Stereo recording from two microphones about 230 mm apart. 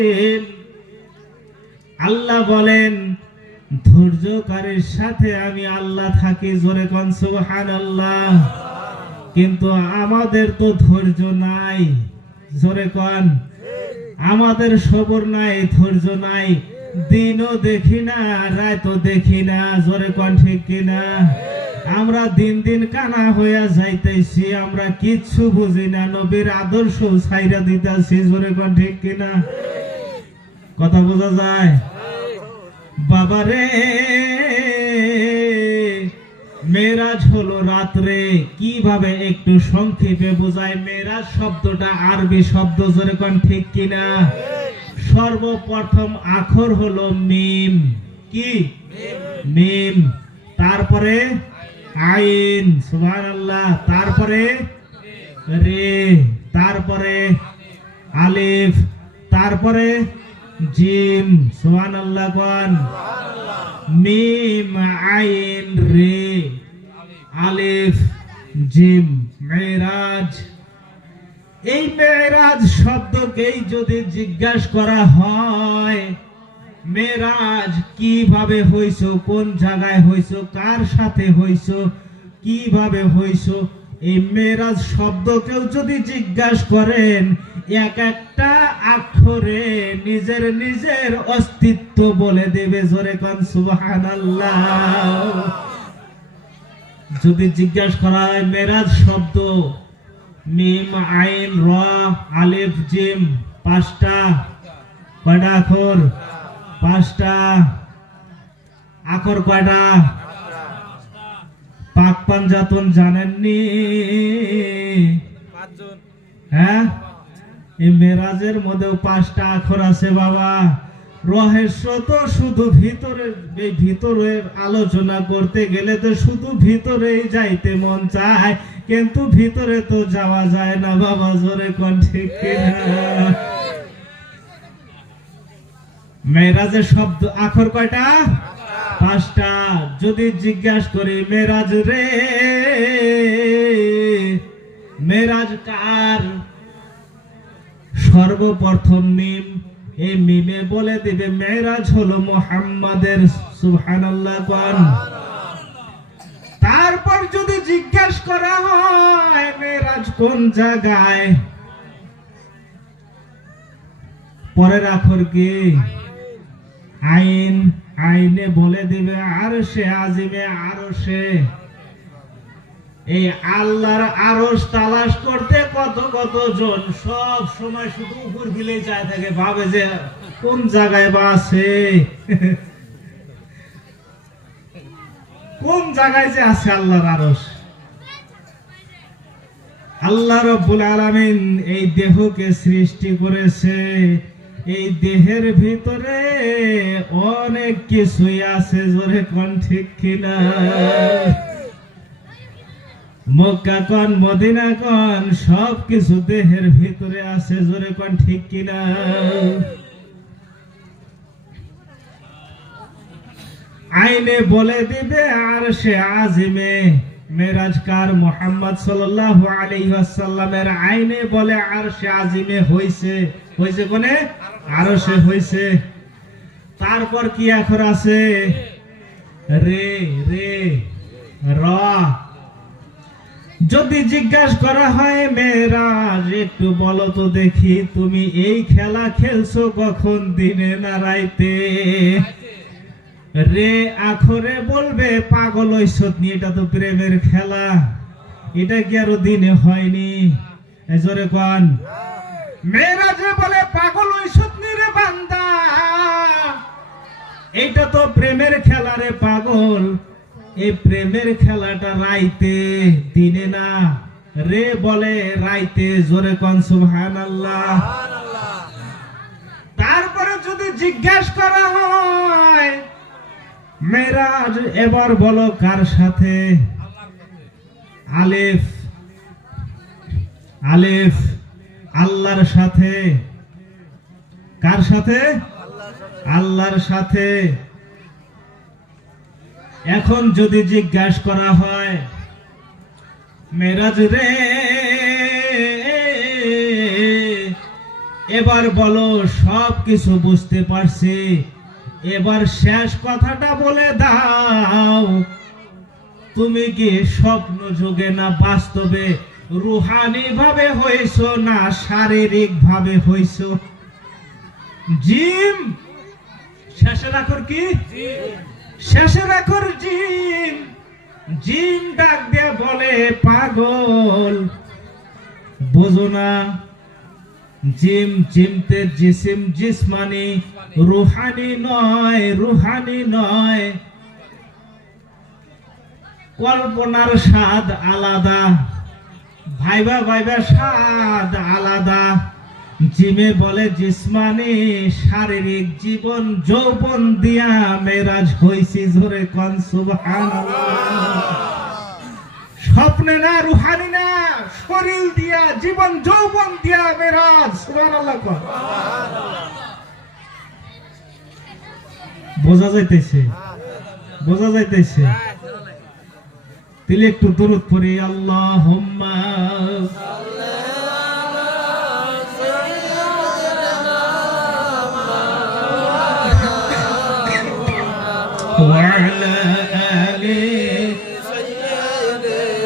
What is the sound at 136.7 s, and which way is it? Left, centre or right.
A man's voice, right.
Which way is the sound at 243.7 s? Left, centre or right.
Right.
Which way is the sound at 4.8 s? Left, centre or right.
Right.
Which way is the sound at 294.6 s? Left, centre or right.
Right.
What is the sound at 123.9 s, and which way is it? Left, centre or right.
A man's voice, right.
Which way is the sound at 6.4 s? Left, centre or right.
Left.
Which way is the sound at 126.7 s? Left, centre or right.
Right.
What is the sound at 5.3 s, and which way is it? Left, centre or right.
A man's voice, left.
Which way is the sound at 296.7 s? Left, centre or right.
Right.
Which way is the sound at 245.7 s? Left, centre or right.
Left.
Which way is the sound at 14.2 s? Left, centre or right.
Right.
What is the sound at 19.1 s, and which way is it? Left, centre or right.
A man's voice, right.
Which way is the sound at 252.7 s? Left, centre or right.
Right.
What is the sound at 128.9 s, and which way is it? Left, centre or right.
A man's voice, right.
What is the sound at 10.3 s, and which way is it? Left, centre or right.
A man's voice, right.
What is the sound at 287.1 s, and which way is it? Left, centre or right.
A man's voice, left.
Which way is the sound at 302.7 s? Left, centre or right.
Right.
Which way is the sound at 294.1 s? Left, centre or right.
Right.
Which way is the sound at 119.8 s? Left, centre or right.
Right.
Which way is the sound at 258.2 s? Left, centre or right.
Right.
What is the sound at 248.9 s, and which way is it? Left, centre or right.
A man's voice, left.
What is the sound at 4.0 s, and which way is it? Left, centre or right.
A man's voice, left.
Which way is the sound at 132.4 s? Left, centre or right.
Left.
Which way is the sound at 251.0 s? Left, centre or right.
Left.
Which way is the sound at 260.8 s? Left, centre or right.
Right.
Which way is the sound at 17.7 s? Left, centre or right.
Right.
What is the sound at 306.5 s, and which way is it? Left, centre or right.
A man's voice, right.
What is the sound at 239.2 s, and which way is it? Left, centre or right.
Music, right.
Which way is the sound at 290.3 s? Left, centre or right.
Right.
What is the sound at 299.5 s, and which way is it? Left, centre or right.
A man's voice, right.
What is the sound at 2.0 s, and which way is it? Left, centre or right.
A man's voice, right.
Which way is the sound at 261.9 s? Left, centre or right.
Right.